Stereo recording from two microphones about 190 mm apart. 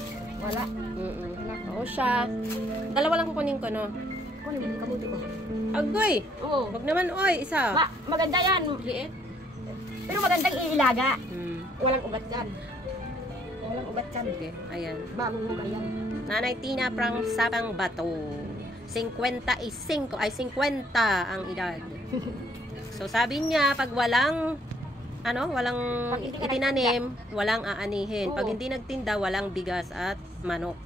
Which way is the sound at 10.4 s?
Centre (ahead or behind).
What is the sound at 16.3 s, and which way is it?
A woman's voice, centre (ahead or behind).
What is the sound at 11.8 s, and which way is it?
A woman's voice, 20° right (ahead or behind).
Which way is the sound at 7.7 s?
20° right (ahead or behind).